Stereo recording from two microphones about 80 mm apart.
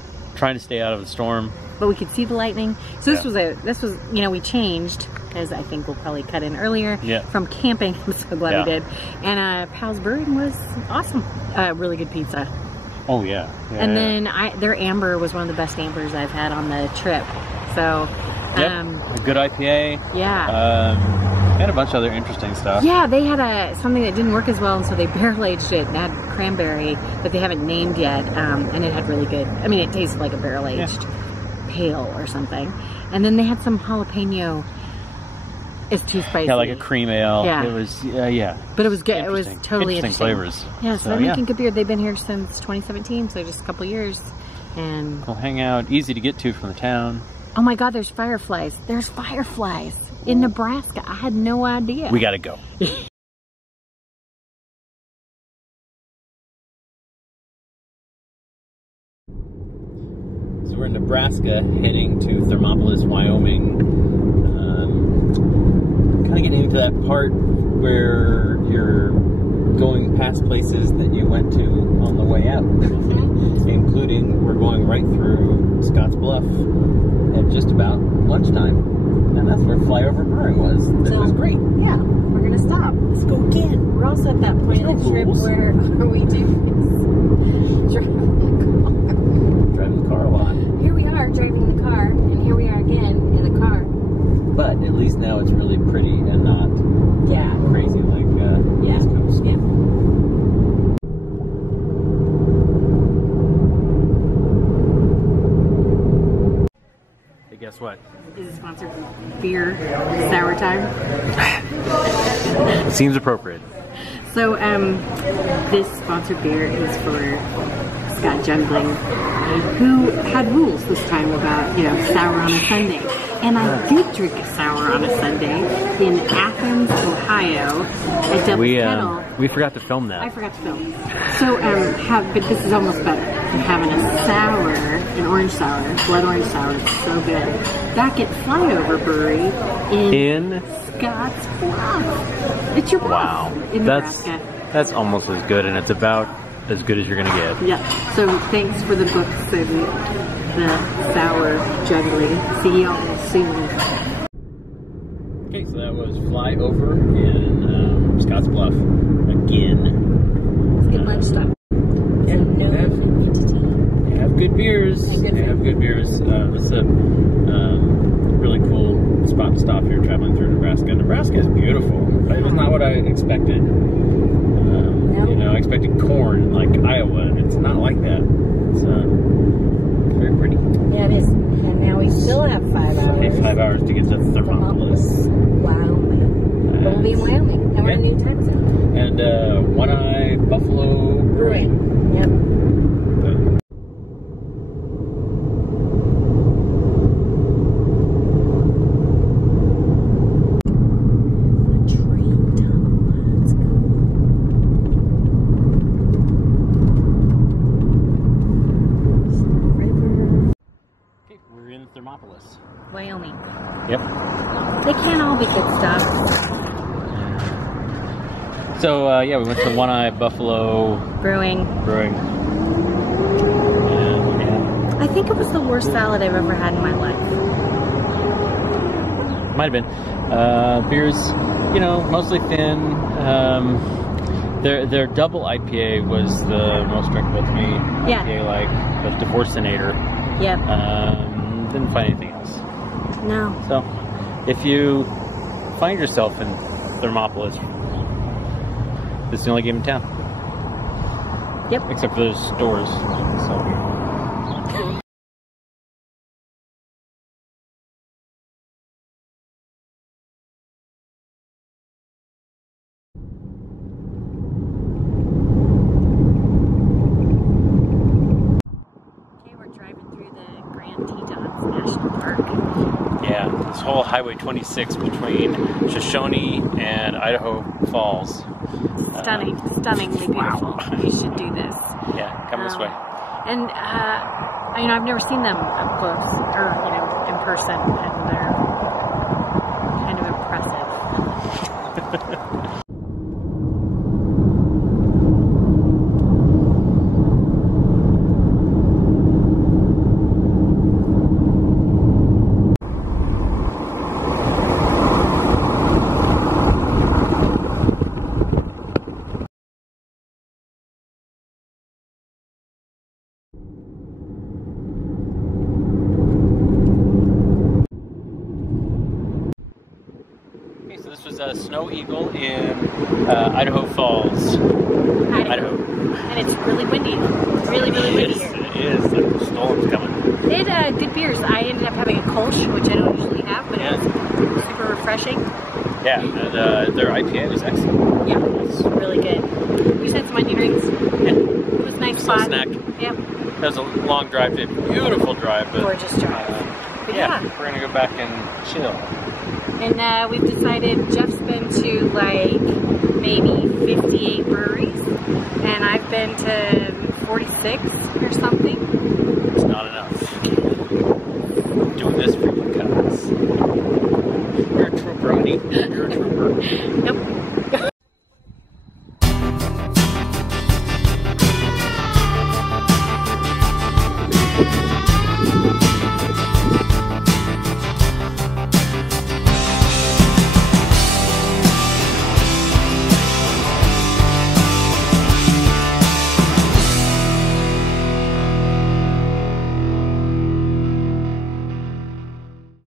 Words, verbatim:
trying to stay out of the storm. But we could see the lightning. So this yeah. was a, this was, you know, we changed, as I think we'll probably cut in earlier, yeah. from camping. I'm so glad yeah. we did. And uh, Pal's Brewing was awesome. Uh, really good pizza. Oh, yeah. yeah and yeah. then I, their amber was one of the best ambers I've had on the trip. So, um, yep. a good I P A. Yeah. Um, and a bunch of other interesting stuff. Yeah, they had a something that didn't work as well, and so they barrel aged it and had cranberry that they haven't named yet, um, and it had really good, I mean, it tasted like a barrel aged yeah. pale or something. And then they had some jalapeno. It's too spicy. Yeah, like a cream ale. Yeah. It was, uh, yeah. But it was good. It was totally interesting. Interesting flavors. Yeah, so, so they're yeah. making good beer. They've been here since twenty seventeen, so just a couple years. And we'll hang out. Easy to get to from the town. Oh my God, there's fireflies. There's fireflies in Nebraska. I had no idea. We gotta go. So we're in Nebraska, heading to Thermopolis, Wyoming. Um, kind of getting into that part where you're going past places that you went to on the way out. Including, we're going right through Scotts Bluff at just about lunchtime. And that's where Flyover Brewing was. That so, was great. Yeah, we're gonna stop. Let's go again. We're also at that point in the trip where we do driving the car. Driving the car a lot. Here we are driving the car, and here we are again in the car. But at least now it's really pretty and not yeah. crazy like uh, yeah. East Coast. Yeah. Guess what? Is it sponsored beer sour time? It seems appropriate. So, um, this sponsored beer is for Scott Jungling, who had rules this time about, you know, sour on a Sunday. And I did drink a sour on a Sunday in Athens, Ohio, at Double we, Kettle. Uh, we forgot to film that. I forgot to film. So, um, have, but this is almost better than having a sour, an orange sour, blood orange sour. It's so good. Back at Flyover Brewery in, in? Scotts Bluff. It's your bluff wow. in Nebraska. That's, that's almost as good, and it's about as good as you're gonna get. Yeah. So thanks for the books and the sour juggling. See y'all soon. Okay, so that was Flyover in um, Scotts Bluff again. It's good uh, lunchtime. Yeah, so no entity. They have good beers. Good they have good beers. Uh, it's a um, really cool spot to stop here traveling through Nebraska. Nebraska is beautiful. It was not what I expected. Um, no. You know, I expected corn like Iowa, and it's not like that. It's uh, very pretty. Yeah, it is. And now we still have five hours. Okay, five hours to get to Thermopolis. Wyoming. Uh, we'll be in Wyoming. Now we're in a new time zone. And uh, One Eye Buffalo Brewing. Yep. Uh, Okay, we're in Thermopolis, Wyoming. Yep. They can't all be good stuff. So, uh, yeah, we went to One Eye Buffalo Brewing. Brewing. And, yeah. I think it was the worst salad I've ever had in my life. Might have been. Uh, beers, you know, mostly thin. Um, their their double I P A was the most drinkable to me. Yeah. I P A like the Divorceinator. Yep. Um, didn't find anything else. No. So, if you find yourself in Thermopolis, this is the only game in town. Yep. Except for those stores. So. Yeah, this whole Highway twenty-six between Shoshone and Idaho Falls. Stunning, uh, stunningly beautiful. Wow. You should do this. Yeah, come um, this way. And, uh, you know, I've never seen them up close, or, you know, in person, and they're kind of impressive. Uh, Snow Eagle in uh, Idaho Falls, Idaho. Idaho. And it's really windy. Really, really windy here. It is. The storm's coming. They had uh, good beers. I ended up having a Kolsch, which I don't usually have, but yeah. It was super refreshing. Yeah, and uh, their I P A was excellent. Yeah, it was really good. We just had some onion rings. Yeah. It was a nice spot. Snack. Yeah. That was a long drive. A beautiful drive. But, Gorgeous drive. Uh, but yeah, yeah, we're going to go back and chill. And uh, we've decided Jeff's been to like maybe fifty-eight breweries, and I've been to forty-six or something. It's not enough. I'm doing this for you guys. You're a trooper, honey. You're a trooper. Nope.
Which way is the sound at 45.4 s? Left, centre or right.
Centre.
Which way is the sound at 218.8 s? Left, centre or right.
Centre.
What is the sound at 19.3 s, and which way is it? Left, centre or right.
Speech, centre.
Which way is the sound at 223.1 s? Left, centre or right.
Left.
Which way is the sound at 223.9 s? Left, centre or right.
Right.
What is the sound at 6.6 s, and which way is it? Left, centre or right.
Speech, left.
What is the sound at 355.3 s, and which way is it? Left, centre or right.
Speech, left.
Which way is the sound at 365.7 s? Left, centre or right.
Left.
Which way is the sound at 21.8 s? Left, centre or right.
Centre.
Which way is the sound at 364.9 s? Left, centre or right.
Centre.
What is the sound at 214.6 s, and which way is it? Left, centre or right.
Speech, left.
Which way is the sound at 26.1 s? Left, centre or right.
Right.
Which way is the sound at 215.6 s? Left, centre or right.
Left.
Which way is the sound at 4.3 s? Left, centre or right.
Right.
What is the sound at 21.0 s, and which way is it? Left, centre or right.
Vehicle, left.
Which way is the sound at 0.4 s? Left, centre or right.
Centre.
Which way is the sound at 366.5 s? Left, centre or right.
Left.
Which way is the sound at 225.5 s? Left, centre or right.
Left.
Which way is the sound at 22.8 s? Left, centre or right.
Centre.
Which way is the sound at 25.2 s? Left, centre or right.
Left.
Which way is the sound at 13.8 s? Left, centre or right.
Centre.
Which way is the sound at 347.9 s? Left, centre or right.
Centre.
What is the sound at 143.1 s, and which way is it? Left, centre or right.
A man's voice, centre.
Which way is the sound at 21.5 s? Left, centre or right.
Right.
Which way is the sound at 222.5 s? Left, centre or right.
Right.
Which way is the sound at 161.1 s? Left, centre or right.
Right.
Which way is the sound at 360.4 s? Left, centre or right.
Left.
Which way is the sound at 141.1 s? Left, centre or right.
Right.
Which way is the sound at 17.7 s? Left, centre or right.
Left.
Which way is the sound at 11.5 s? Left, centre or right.
Centre.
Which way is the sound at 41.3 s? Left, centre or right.
Left.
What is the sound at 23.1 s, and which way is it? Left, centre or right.
Speech, centre.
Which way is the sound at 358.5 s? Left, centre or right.
Right.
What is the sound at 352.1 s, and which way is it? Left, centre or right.
Speech, centre.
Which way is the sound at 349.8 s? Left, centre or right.
Left.